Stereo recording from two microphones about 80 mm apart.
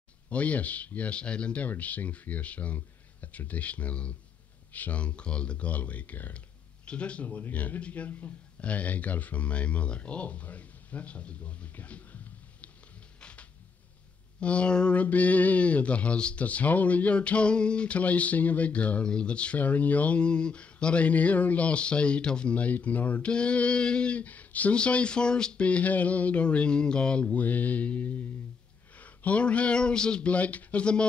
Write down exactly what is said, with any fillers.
Oh yes, yes, I'll endeavour to sing for your song a traditional song called The Galway Girl. Traditional one? Yeah. Where did you get it from? I, I got it from my mother. Oh, very good. Let's have the Galway Girl. Araby, the husk that's hold your tongue till I sing of a girl that's fair and young, that I ne'er lost sight of night nor day, since I first beheld her in Galway. Her hair's as black as the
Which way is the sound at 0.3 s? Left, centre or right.
Centre.